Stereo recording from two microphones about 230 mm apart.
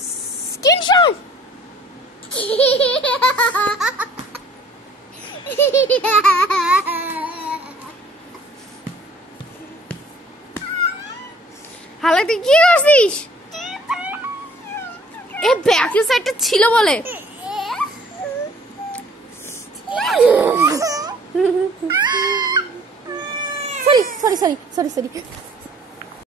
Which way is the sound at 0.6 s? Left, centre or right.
Centre.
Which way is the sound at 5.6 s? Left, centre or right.
Centre.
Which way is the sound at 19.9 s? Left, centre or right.
Centre.